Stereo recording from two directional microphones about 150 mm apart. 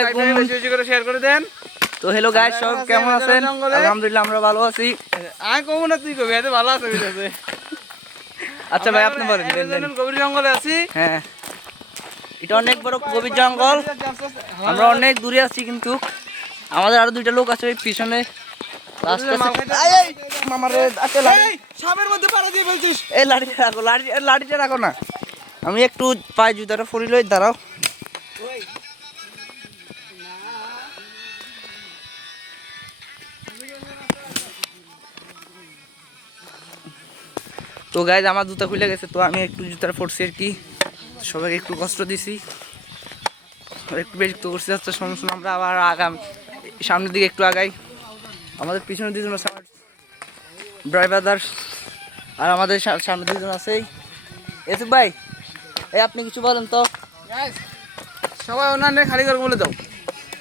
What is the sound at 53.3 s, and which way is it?
Speech, 20° left (ahead or behind).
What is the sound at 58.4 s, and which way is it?
Speech, 20° right (ahead or behind).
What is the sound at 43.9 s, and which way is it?
Speech, 15° left (ahead or behind).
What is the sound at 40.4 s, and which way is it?
Speech, 20° left (ahead or behind).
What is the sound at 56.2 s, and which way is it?
Speech, 35° left (ahead or behind).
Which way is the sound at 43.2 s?
20° right (ahead or behind).